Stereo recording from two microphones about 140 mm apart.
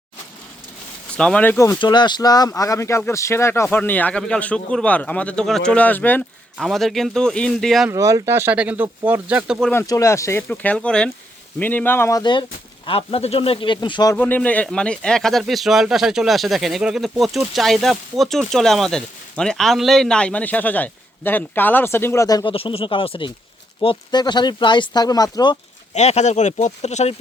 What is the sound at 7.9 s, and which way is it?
Speech, 25° right (ahead or behind).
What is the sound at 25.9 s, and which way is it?
Speech, 55° left (ahead or behind).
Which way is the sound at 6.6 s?
Centre (ahead or behind).